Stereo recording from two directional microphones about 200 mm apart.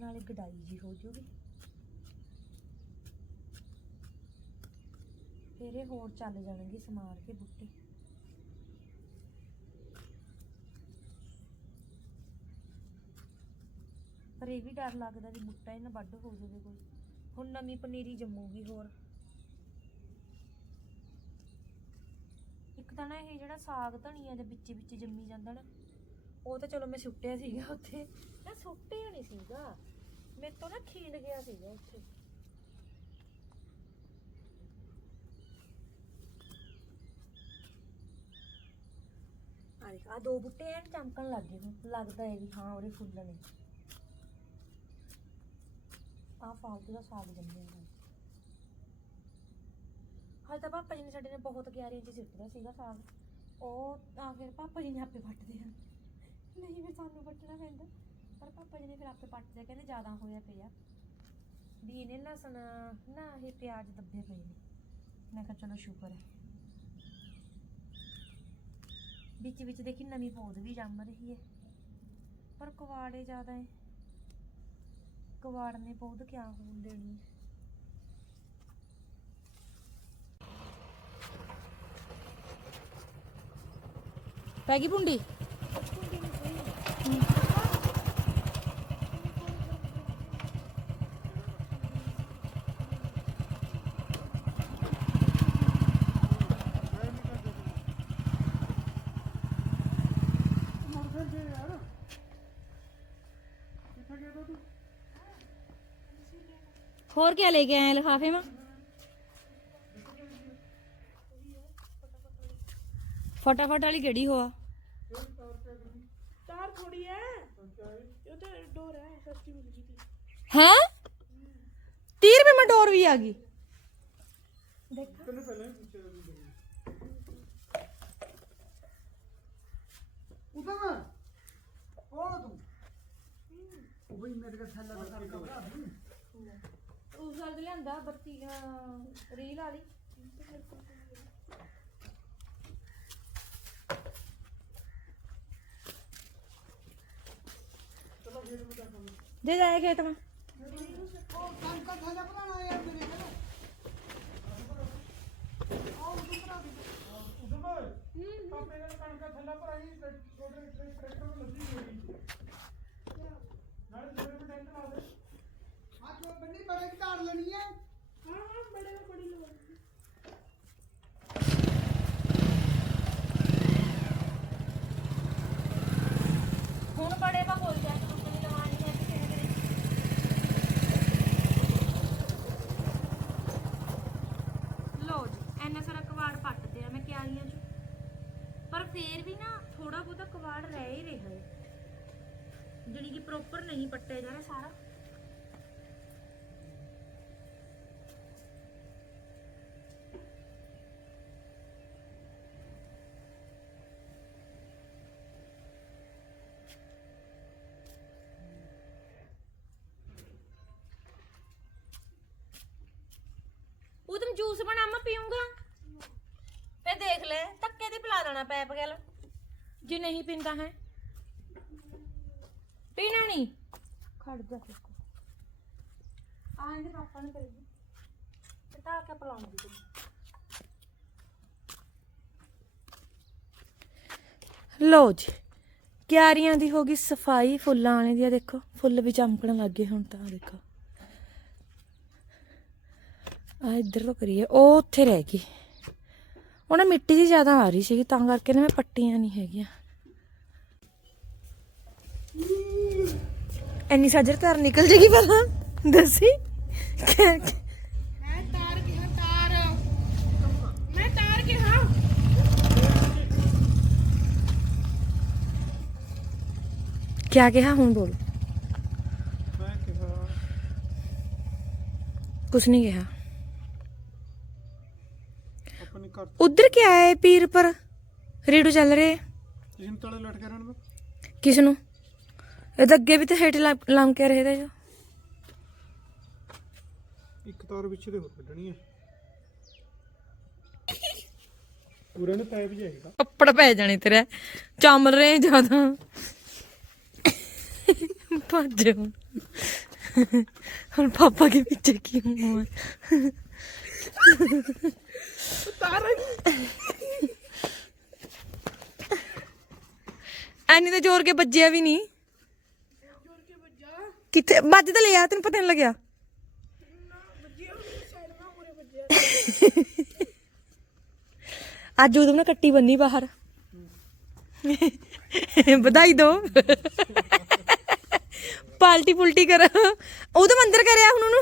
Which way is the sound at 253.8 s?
10° right (ahead or behind).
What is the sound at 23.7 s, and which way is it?
A woman's voice, 5° right (ahead or behind).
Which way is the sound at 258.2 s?
50° right (ahead or behind).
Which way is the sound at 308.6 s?
15° right (ahead or behind).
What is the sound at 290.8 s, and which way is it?
Cough, 45° right (ahead or behind).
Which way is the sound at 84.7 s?
25° left (ahead or behind).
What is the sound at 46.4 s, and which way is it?
A woman's voice, 15° right (ahead or behind).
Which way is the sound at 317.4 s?
15° right (ahead or behind).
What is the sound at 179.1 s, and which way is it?
Vehicle, 40° right (ahead or behind).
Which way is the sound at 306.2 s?
20° right (ahead or behind).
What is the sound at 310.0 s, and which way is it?
A woman's voice, 10° right (ahead or behind).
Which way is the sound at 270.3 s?
Centre (ahead or behind).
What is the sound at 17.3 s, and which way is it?
Speech, 5° right (ahead or behind).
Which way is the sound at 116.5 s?
5° right (ahead or behind).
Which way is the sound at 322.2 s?
30° right (ahead or behind).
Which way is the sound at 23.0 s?
10° right (ahead or behind).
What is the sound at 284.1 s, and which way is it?
Speech, 10° right (ahead or behind).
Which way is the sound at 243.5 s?
20° right (ahead or behind).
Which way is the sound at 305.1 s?
20° right (ahead or behind).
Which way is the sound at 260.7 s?
45° right (ahead or behind).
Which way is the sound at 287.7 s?
5° right (ahead or behind).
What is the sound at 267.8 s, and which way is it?
Speech, 15° left (ahead or behind).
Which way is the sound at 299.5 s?
5° left (ahead or behind).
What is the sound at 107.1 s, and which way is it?
A woman's voice, 35° left (ahead or behind).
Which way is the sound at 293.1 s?
Centre (ahead or behind).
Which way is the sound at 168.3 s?
45° left (ahead or behind).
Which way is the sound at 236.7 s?
5° right (ahead or behind).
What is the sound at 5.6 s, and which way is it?
A woman's voice, 10° right (ahead or behind).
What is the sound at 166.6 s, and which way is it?
Speech, 25° right (ahead or behind).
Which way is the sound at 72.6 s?
10° right (ahead or behind).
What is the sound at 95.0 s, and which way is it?
Vehicle, centre (ahead or behind).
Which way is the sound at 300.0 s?
10° right (ahead or behind).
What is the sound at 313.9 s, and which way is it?
A woman's voice, 15° right (ahead or behind).